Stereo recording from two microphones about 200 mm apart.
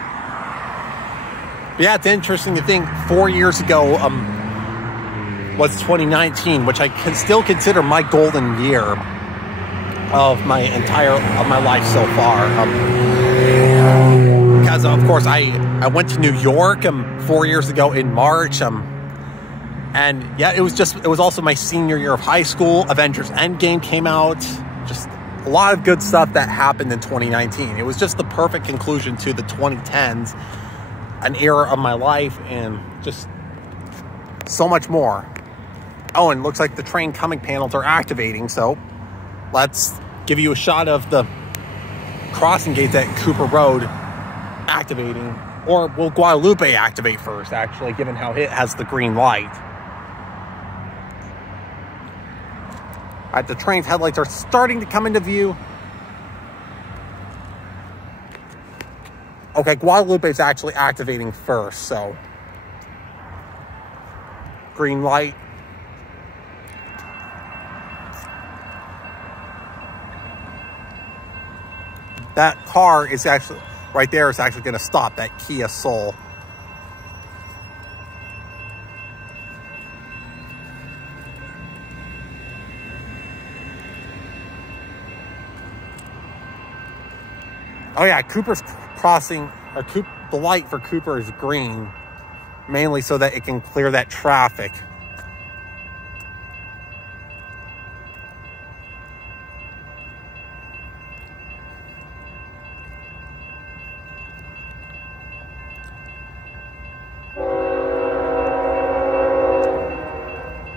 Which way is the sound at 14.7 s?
30° left (ahead or behind).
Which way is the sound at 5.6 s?
35° left (ahead or behind).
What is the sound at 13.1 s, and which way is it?
Vehicle, 65° left (ahead or behind).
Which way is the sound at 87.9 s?
15° left (ahead or behind).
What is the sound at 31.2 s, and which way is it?
Speech, 20° left (ahead or behind).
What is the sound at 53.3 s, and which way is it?
Speech, 15° left (ahead or behind).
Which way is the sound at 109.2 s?
10° left (ahead or behind).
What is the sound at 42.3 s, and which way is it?
Speech, 25° left (ahead or behind).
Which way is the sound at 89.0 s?
20° left (ahead or behind).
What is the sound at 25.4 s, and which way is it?
Speech, 20° left (ahead or behind).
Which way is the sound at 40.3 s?
35° left (ahead or behind).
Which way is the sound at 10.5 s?
30° left (ahead or behind).